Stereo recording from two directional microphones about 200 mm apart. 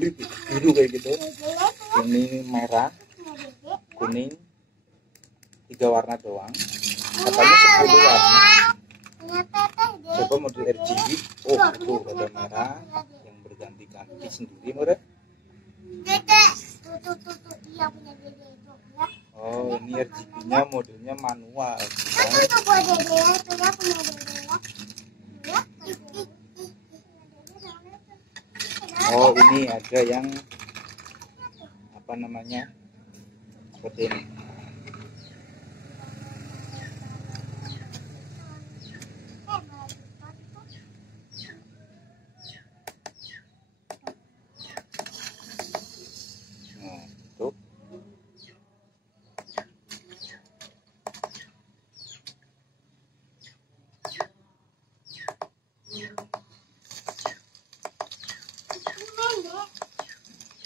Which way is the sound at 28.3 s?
55° right (ahead or behind).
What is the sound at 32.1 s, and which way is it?
Speech, 50° right (ahead or behind).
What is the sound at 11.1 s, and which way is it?
Speech, 55° right (ahead or behind).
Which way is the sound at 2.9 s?
55° right (ahead or behind).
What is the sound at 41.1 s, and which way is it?
Chicken, 55° right (ahead or behind).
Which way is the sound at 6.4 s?
55° right (ahead or behind).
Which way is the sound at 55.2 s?
5° left (ahead or behind).